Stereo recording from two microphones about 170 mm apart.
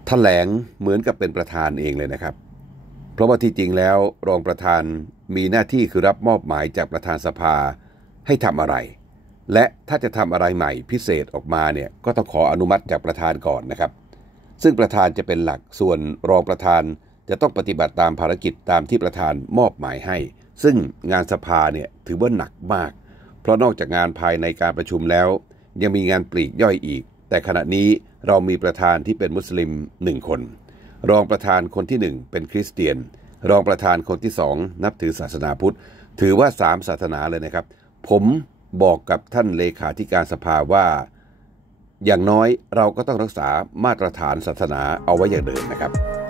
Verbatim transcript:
แถลงเหมือนกับเป็นประธานเองเลยนะครับเพราะว่าที่จริงแล้วรองประธานมีหน้าที่คือรับมอบหมายจากประธานสภาให้ทำอะไรและถ้าจะทำอะไรใหม่พิเศษออกมาเนี่ยก็ต้องขออนุมัติจากประธานก่อนนะครับซึ่งประธานจะเป็นหลักส่วนรองประธานจะต้องปฏิบัติตามภารกิจตามที่ประธานมอบหมายให้ซึ่งงานสภาเนี่ยถือว่าหนักมากเพราะนอกจากงานภายในการประชุมแล้วยังมีงานปลีกย่อยอีกแต่ขณะนี้เรามีประธานที่เป็นมุสลิมหนึ่งคนรองประธานคนที่หนึ่งเป็นคริสเตียนรองประธานคนที่สองนับถือศาสนาพุทธถือว่าสามศาสนาเลยนะครับผมบอกกับท่านเลขาธิการสภาว่าอย่างน้อยเราก็ต้องรักษามาตรฐานศาสนาเอาไว้อย่างเดิมนะครับ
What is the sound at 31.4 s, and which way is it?
Speech, 25° right (ahead or behind).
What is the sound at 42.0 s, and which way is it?
Speech, 20° right (ahead or behind).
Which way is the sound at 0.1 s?
20° right (ahead or behind).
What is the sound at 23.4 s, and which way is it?
Speech, 25° right (ahead or behind).